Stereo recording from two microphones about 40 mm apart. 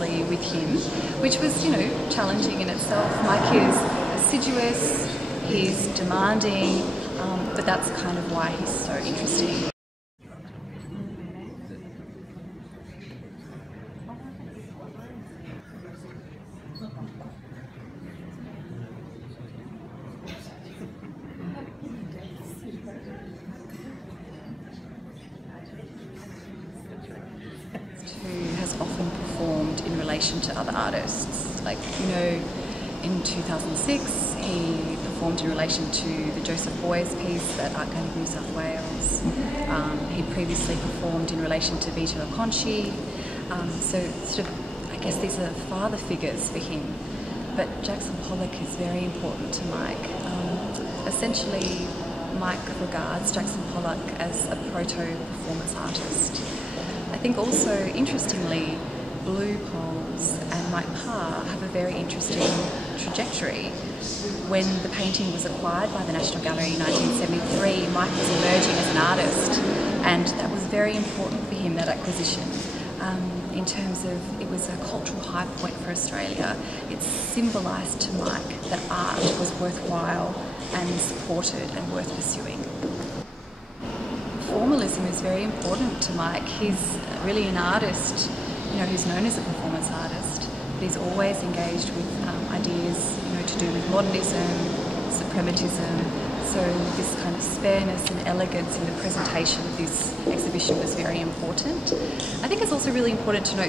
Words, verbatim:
with him, which was, you know, challenging in itself. Mike is assiduous, he's demanding, um, but that's kind of why he's so interesting. Who has often performed in relation to other artists. Like, you know, in two thousand six he performed in relation to the Joseph Boys piece at Art Gallery New South Wales. Um, he previously performed in relation to Vito Acconci. Um, so sort of, I guess these are father figures for him. But Jackson Pollock is very important to Mike. Um, essentially, Mike regards Jackson Pollock as a proto-performance artist. I think also, interestingly, Blue Poles and Mike Parr have a very interesting trajectory. When the painting was acquired by the National Gallery in nineteen seventy-three, Mike was emerging as an artist, and that was very important for him, that acquisition, um, in terms of it was a cultural high point for Australia. It symbolised to Mike that art was worthwhile and supported and worth pursuing. Formalism is very important to Mike. He's really an artist, you know, who's known as a performance artist, but he's always engaged with um, ideas, you know, to do with modernism, suprematism. So this kind of spareness and elegance in the presentation of this exhibition was very important. I think it's also really important to note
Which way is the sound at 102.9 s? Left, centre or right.
Centre.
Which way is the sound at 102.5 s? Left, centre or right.
Right.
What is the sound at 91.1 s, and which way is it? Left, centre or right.
Speech, centre.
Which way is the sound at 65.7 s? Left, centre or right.
Centre.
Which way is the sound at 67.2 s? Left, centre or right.
Centre.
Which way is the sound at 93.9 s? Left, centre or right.
Centre.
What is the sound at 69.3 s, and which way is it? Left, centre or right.
Speech, right.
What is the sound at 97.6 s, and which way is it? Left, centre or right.
Speech, centre.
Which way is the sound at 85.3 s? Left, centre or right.
Centre.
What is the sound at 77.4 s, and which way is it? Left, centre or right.
Speech, centre.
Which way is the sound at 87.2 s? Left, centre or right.
Centre.